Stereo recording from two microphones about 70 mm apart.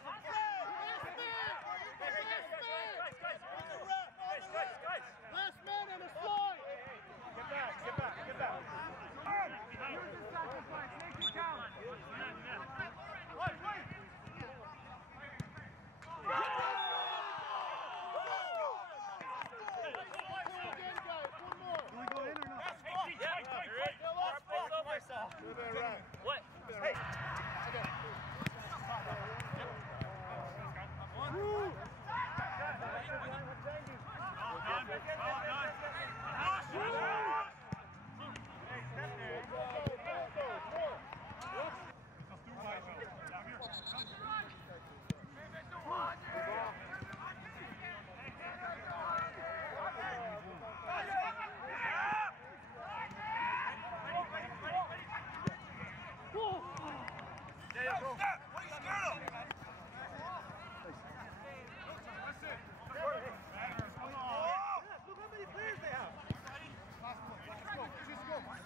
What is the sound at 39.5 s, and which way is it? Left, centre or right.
Run, left.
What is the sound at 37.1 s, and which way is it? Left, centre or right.
Run, right.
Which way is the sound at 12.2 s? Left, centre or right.
Right.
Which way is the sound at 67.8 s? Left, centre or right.
Left.